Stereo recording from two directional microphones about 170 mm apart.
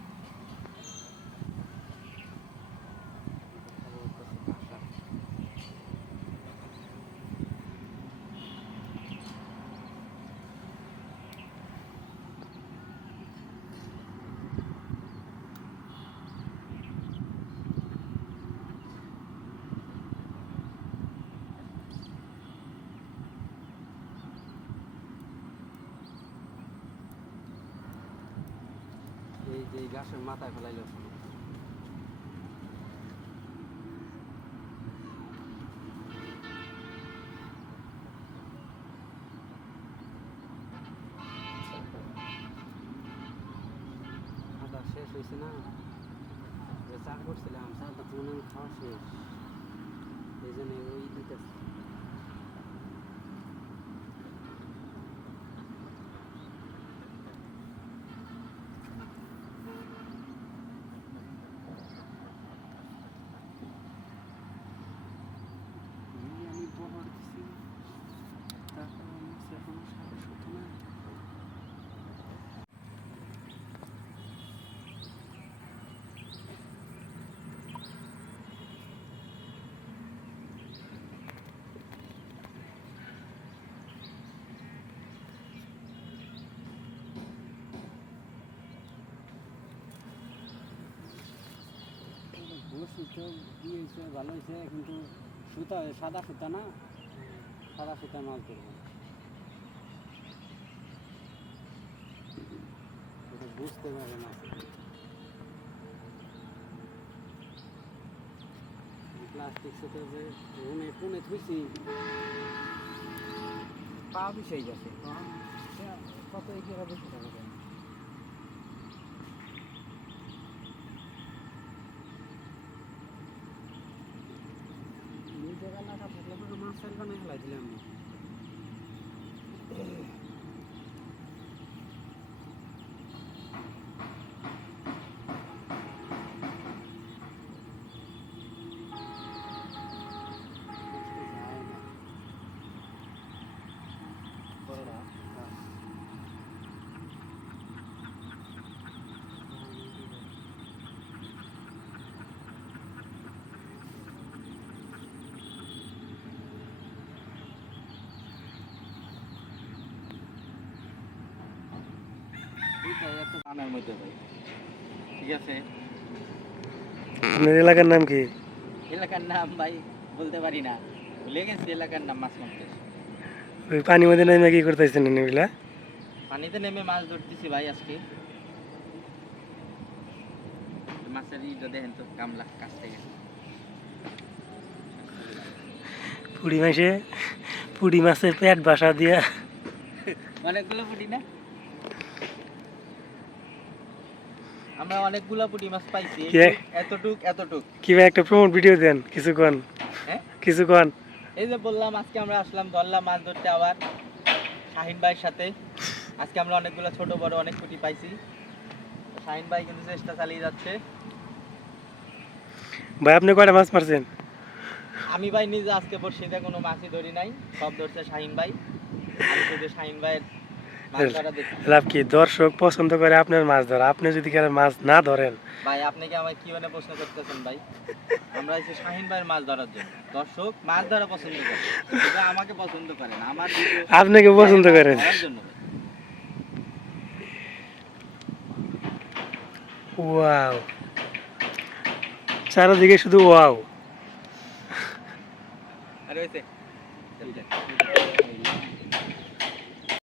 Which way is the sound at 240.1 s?
Centre (ahead or behind).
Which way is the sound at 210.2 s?
15° right (ahead or behind).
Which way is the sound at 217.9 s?
40° right (ahead or behind).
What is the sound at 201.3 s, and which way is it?
Speech, 30° right (ahead or behind).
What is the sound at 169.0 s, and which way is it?
Speech, 35° right (ahead or behind).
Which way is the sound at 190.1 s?
85° right.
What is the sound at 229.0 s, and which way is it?
Speech, 40° right (ahead or behind).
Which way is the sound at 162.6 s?
40° left (ahead or behind).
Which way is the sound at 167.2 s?
10° right (ahead or behind).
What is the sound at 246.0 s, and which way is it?
Speech, 55° right (ahead or behind).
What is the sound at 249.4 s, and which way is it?
Clip-clop, 70° right (ahead or behind).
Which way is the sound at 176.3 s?
45° right (ahead or behind).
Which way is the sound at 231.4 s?
Centre (ahead or behind).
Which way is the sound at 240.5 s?
25° left (ahead or behind).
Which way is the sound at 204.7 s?
40° right (ahead or behind).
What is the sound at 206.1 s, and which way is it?
Speech, 40° right (ahead or behind).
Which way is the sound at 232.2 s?
50° right (ahead or behind).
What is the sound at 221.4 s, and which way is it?
Speech, centre (ahead or behind).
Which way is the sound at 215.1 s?
40° right (ahead or behind).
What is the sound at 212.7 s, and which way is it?
Speech, centre (ahead or behind).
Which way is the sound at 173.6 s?
Centre (ahead or behind).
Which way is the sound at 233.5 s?
5° right (ahead or behind).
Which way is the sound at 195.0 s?
25° right (ahead or behind).